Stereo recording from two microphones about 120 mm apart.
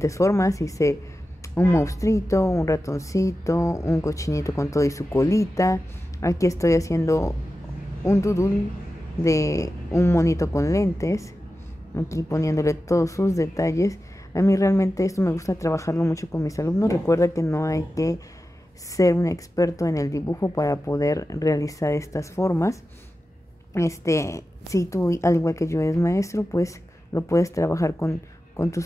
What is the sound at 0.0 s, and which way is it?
Speech, 25° left (ahead or behind).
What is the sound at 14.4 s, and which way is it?
A woman's voice, 25° left (ahead or behind).